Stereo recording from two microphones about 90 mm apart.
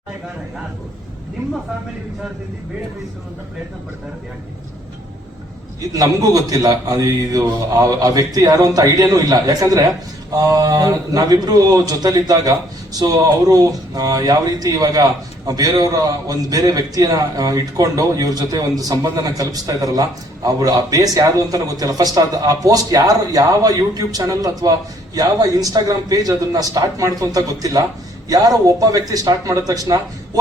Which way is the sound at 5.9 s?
40° right (ahead or behind).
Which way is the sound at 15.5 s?
45° right (ahead or behind).